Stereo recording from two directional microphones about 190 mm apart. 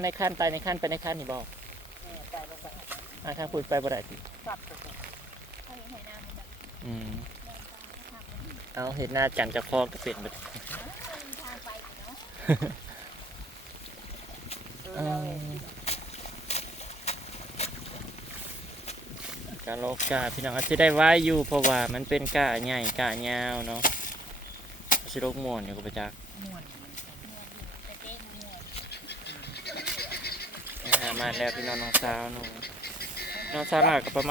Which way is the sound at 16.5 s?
35° left (ahead or behind).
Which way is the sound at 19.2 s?
10° right (ahead or behind).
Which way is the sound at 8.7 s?
15° right (ahead or behind).